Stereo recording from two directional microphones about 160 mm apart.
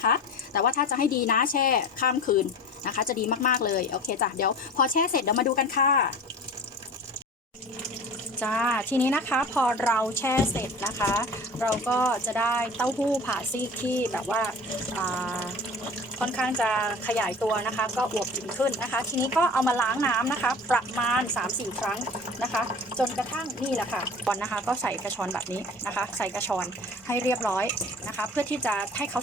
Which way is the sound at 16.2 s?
5° left (ahead or behind).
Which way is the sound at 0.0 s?
65° left (ahead or behind).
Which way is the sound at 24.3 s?
Centre (ahead or behind).